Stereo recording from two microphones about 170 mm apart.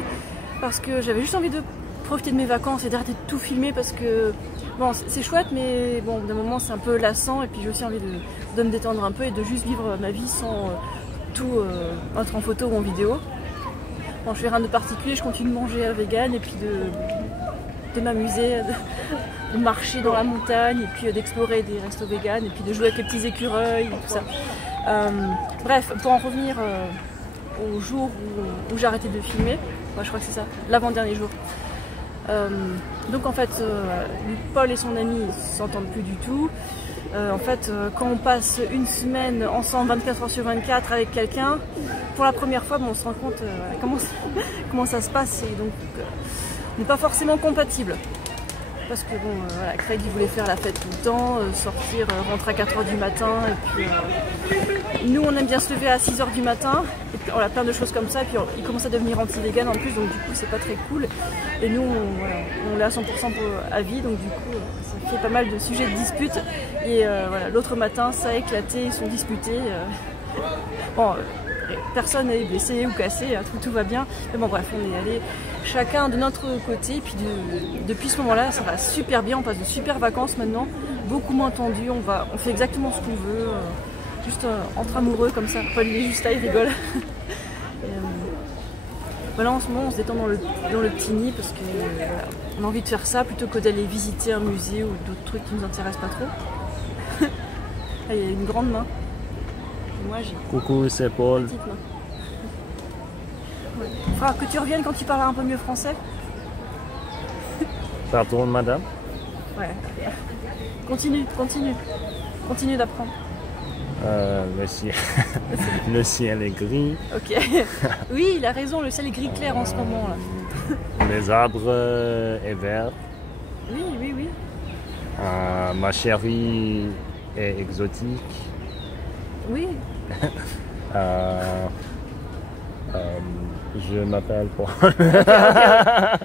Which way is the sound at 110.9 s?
10° left (ahead or behind).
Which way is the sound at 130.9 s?
15° left (ahead or behind).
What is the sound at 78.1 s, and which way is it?
A woman's voice, 5° left (ahead or behind).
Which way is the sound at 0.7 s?
10° left (ahead or behind).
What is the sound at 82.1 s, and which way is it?
A woman's voice, 10° left (ahead or behind).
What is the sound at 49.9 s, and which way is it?
Speech, 15° left (ahead or behind).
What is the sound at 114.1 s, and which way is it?
Speech, 15° left (ahead or behind).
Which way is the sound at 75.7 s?
10° left (ahead or behind).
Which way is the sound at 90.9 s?
10° left (ahead or behind).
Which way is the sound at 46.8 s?
10° left (ahead or behind).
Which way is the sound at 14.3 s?
10° left (ahead or behind).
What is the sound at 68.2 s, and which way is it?
A woman's voice, 10° left (ahead or behind).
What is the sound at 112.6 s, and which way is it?
Speech, 10° left (ahead or behind).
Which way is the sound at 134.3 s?
15° left (ahead or behind).